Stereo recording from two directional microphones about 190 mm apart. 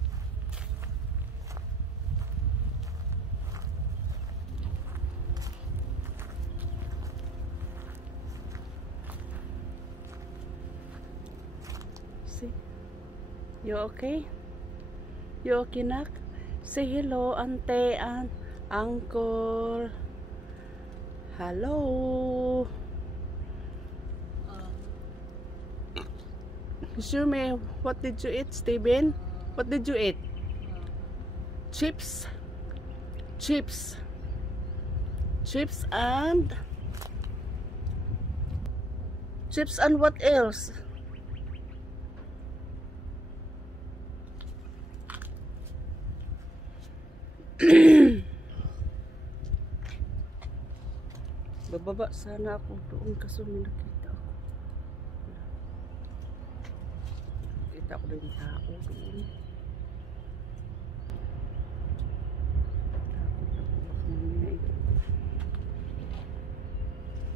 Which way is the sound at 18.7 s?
5° right (ahead or behind).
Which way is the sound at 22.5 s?
Centre (ahead or behind).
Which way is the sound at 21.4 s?
Centre (ahead or behind).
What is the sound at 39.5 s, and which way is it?
Speech, 5° right (ahead or behind).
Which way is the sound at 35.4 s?
Centre (ahead or behind).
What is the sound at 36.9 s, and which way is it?
Walk, 15° right (ahead or behind).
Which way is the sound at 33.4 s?
Centre (ahead or behind).